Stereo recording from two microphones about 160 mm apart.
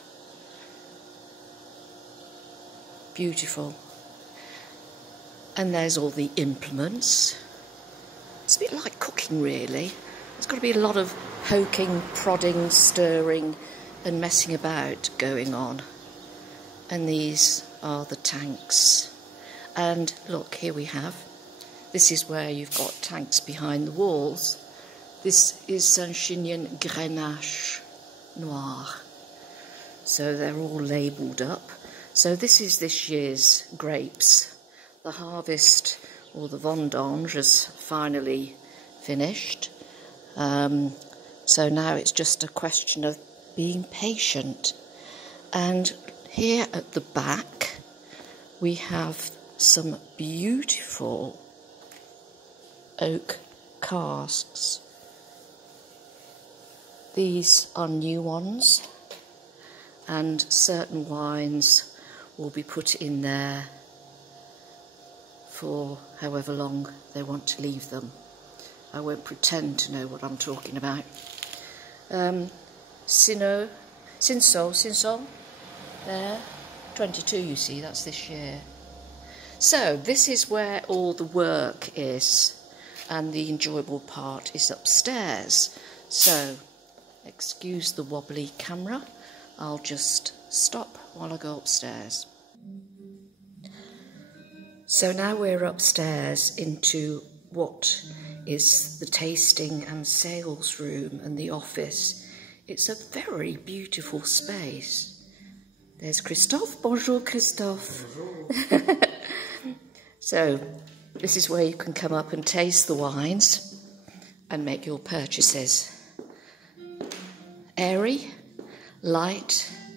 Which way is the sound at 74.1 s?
10° right (ahead or behind).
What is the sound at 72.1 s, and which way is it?
Speech, 20° right (ahead or behind).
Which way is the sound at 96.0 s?
15° right (ahead or behind).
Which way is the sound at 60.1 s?
15° right (ahead or behind).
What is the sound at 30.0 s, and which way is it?
Speech, 10° right (ahead or behind).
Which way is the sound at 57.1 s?
10° left (ahead or behind).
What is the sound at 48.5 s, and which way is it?
Speech, 5° left (ahead or behind).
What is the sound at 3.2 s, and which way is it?
Speech, 5° left (ahead or behind).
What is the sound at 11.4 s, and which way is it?
Speech, 5° left (ahead or behind).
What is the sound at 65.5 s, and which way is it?
Speech, 15° right (ahead or behind).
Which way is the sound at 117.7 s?
Centre (ahead or behind).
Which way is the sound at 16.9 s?
Centre (ahead or behind).